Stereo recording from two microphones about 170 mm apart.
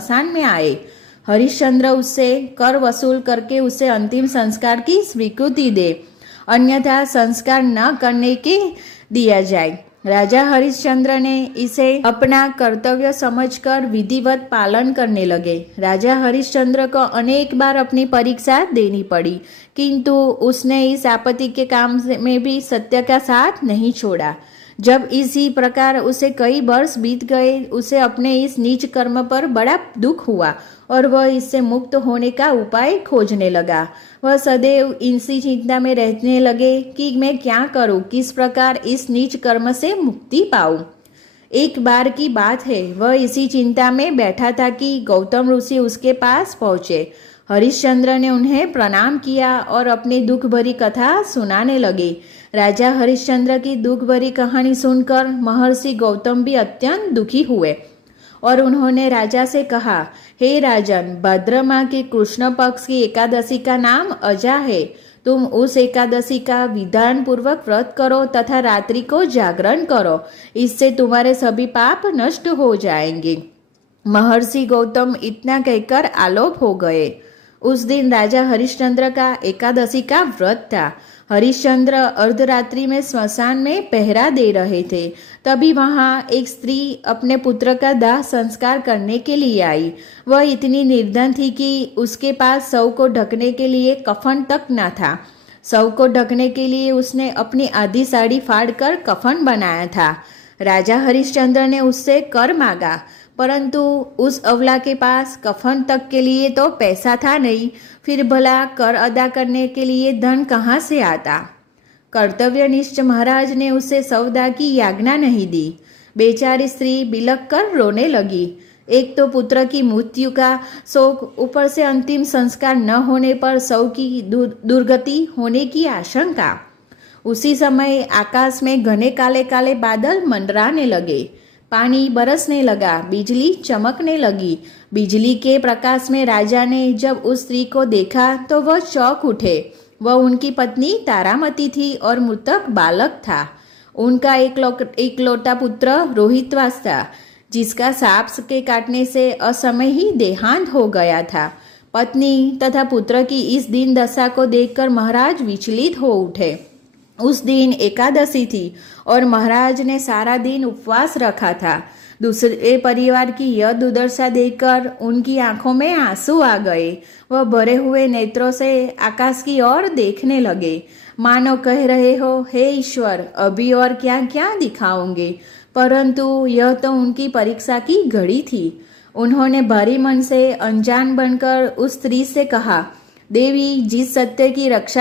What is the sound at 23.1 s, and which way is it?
A woman's voice, 40° left (ahead or behind).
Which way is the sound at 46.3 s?
40° left (ahead or behind).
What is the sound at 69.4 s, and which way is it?
A woman's voice, 40° left (ahead or behind).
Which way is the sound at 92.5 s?
40° left (ahead or behind).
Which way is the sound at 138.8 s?
30° left (ahead or behind).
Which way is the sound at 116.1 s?
45° left (ahead or behind).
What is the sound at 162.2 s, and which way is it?
A woman's voice, 35° left (ahead or behind).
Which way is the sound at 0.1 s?
35° left (ahead or behind).